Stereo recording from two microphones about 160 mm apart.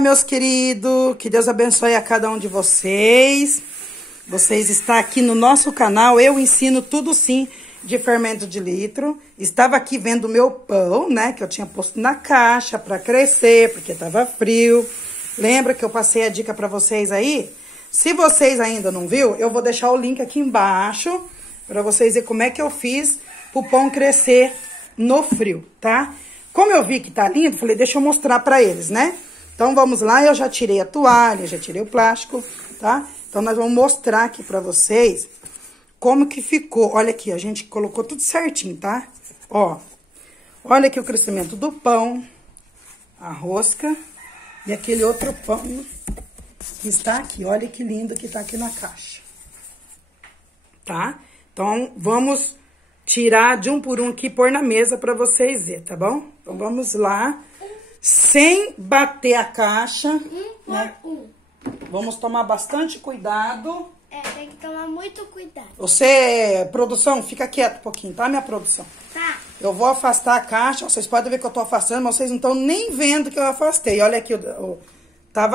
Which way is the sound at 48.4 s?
20° right (ahead or behind).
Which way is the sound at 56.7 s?
15° right (ahead or behind).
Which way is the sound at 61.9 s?
40° right (ahead or behind).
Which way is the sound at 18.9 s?
Centre (ahead or behind).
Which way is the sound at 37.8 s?
Centre (ahead or behind).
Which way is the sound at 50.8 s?
5° right (ahead or behind).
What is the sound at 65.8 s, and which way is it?
Speech, centre (ahead or behind).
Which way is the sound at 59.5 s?
25° right (ahead or behind).